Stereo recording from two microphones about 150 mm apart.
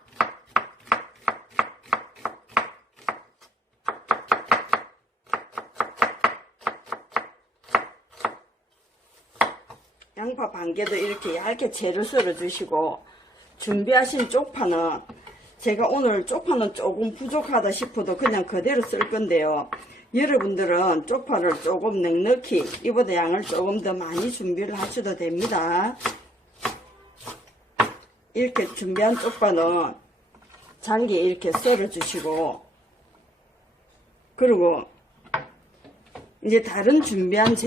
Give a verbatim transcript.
양파 반 개도 이렇게 얇게 채로 썰어 주시고, 준비하신 쪽파는 제가 오늘 쪽파는 조금 부족하다 싶어도 그냥 그대로 쓸 건데요. 여러분들은 쪽파를 조금 넉넉히, 이보다 양을 조금 더 많이 준비를 하셔도 됩니다. 이렇게 준비한 쪽파는 잘게 이렇게 썰어 주시고, 그리고 이제 다른 준비한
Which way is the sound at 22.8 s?
75° left (ahead or behind).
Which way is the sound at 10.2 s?
55° left (ahead or behind).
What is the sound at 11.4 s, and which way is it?
A woman's voice, 45° left (ahead or behind).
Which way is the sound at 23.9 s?
50° left (ahead or behind).